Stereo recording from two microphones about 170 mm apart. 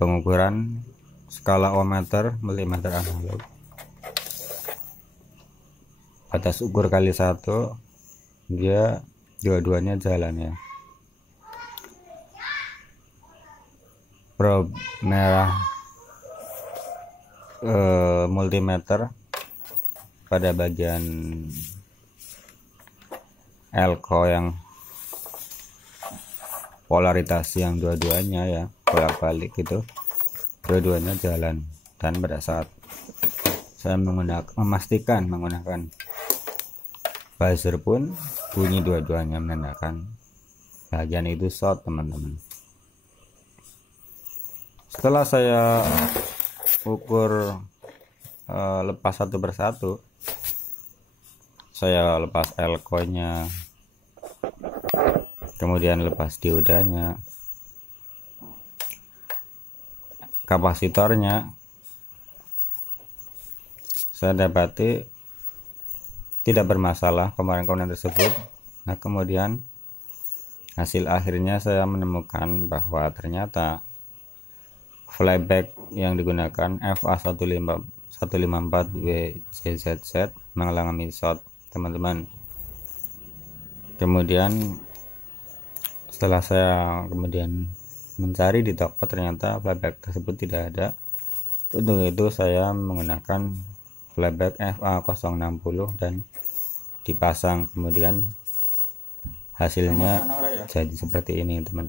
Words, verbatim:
pengukuran skala ohmmeter milimeter analog, batas ukur kali satu, dia dua-duanya jalan ya. Probe merah eh, multimeter pada bagian elko yang polaritas yang dua-duanya ya bolak-balik gitu, dua-duanya jalan. Dan pada saat saya menggunakan memastikan menggunakan buzzer pun bunyi dua-duanya menandakan bagian itu short teman-teman. Setelah saya ukur uh, lepas satu persatu, saya lepas elko-nya, kemudian lepas diodanya, kapasitornya, saya dapati tidak bermasalah komponen-komponen tersebut. Nah, kemudian hasil akhirnya saya menemukan bahwa ternyata flyback yang digunakan F A satu lima empat W J Z Z mengalami short teman-teman. Kemudian setelah saya kemudian mencari di toko, ternyata flyback tersebut tidak ada. Untuk itu saya menggunakan flyback F A nol enam nol dan dipasang, kemudian hasilnya jadi seperti ini teman-teman.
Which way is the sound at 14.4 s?
10° left (ahead or behind).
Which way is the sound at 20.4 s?
10° left (ahead or behind).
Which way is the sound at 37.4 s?
10° left (ahead or behind).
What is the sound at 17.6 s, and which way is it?
Speech, 10° left (ahead or behind).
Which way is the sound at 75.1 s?
20° left (ahead or behind).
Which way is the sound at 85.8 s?
15° left (ahead or behind).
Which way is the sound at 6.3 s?
10° left (ahead or behind).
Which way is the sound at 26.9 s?
10° left (ahead or behind).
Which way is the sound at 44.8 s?
15° left (ahead or behind).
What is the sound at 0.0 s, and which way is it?
Speech, 10° left (ahead or behind).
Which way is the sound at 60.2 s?
15° left (ahead or behind).